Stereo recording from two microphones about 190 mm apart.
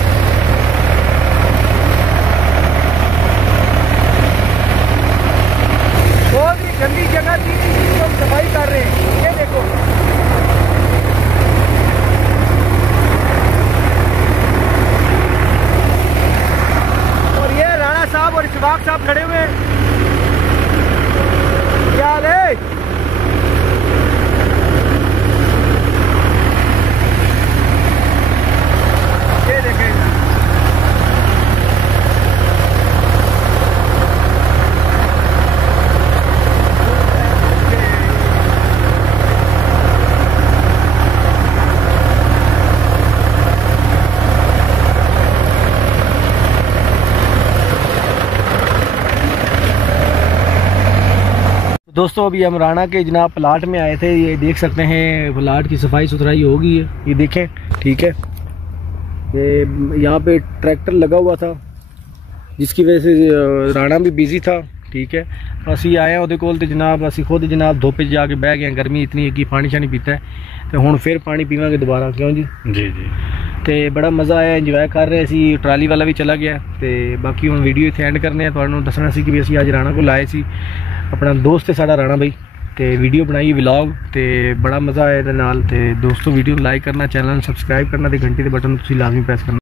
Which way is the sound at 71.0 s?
Centre (ahead or behind).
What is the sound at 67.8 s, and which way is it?
Speech, centre (ahead or behind).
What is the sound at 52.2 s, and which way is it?
Speech, centre (ahead or behind).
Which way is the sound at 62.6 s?
65° right (ahead or behind).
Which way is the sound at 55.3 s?
25° left (ahead or behind).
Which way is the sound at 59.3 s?
25° right (ahead or behind).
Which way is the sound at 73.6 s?
Centre (ahead or behind).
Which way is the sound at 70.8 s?
15° left (ahead or behind).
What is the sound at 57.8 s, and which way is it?
Speech, 65° right (ahead or behind).